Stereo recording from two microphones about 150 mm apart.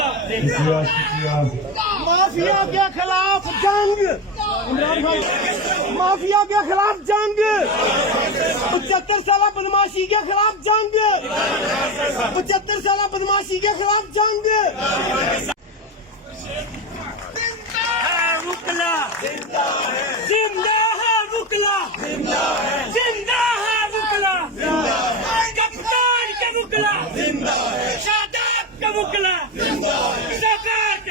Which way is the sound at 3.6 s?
25° left (ahead or behind).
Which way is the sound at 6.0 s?
25° right (ahead or behind).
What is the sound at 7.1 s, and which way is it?
A man's voice, 5° right (ahead or behind).